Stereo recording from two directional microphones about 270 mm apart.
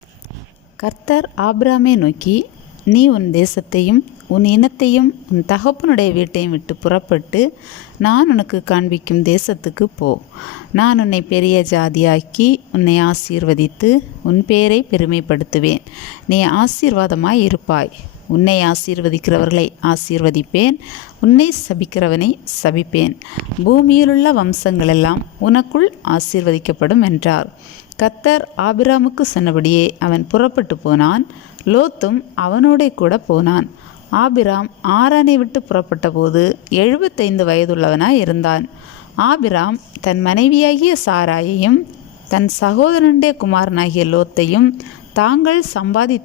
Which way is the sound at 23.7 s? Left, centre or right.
Left.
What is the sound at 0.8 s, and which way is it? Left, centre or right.
A woman's voice, left.